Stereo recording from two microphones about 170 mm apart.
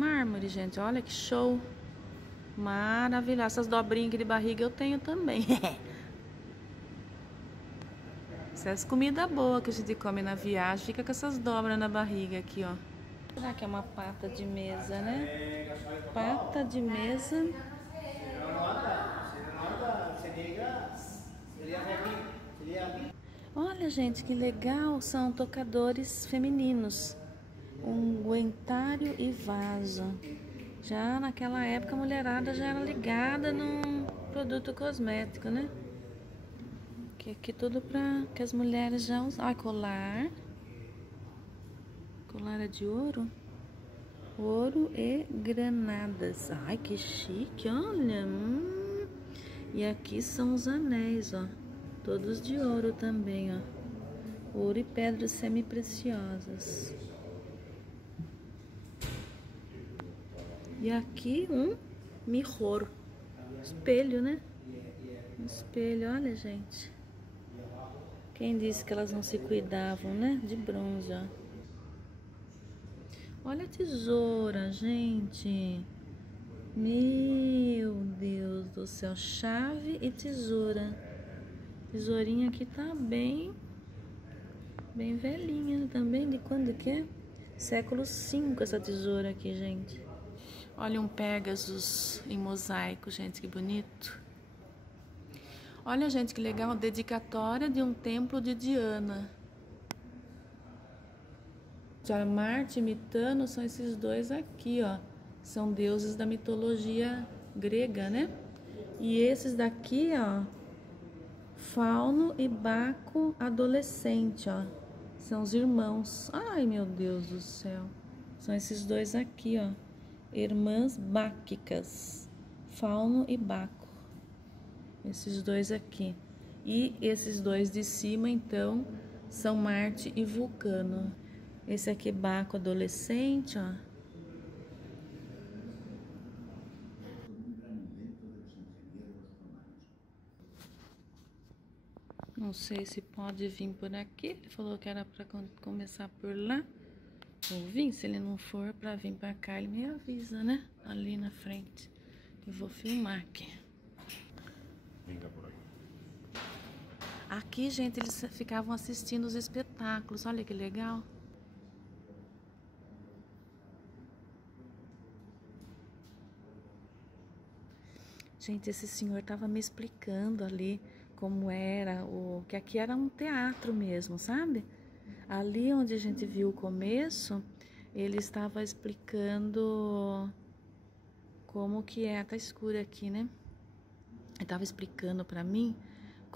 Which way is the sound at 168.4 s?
Centre (ahead or behind).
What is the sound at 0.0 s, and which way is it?
Speech, centre (ahead or behind).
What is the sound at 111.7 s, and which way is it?
A woman's voice, 5° left (ahead or behind).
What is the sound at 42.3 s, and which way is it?
A woman's voice, centre (ahead or behind).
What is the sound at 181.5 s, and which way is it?
A woman's voice, 5° right (ahead or behind).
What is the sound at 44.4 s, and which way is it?
A woman's voice, 15° right (ahead or behind).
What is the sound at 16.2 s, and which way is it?
A woman's voice, centre (ahead or behind).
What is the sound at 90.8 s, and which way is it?
Speech, 5° left (ahead or behind).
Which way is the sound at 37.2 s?
Centre (ahead or behind).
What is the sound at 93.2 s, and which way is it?
Speech, 5° left (ahead or behind).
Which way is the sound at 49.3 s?
Centre (ahead or behind).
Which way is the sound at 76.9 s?
20° right (ahead or behind).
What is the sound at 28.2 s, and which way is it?
Speech, 20° right (ahead or behind).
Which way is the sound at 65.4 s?
5° right (ahead or behind).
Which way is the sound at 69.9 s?
10° right (ahead or behind).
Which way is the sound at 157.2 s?
Centre (ahead or behind).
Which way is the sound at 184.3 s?
Centre (ahead or behind).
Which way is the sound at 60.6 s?
Centre (ahead or behind).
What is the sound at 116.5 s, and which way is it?
A woman's voice, 5° left (ahead or behind).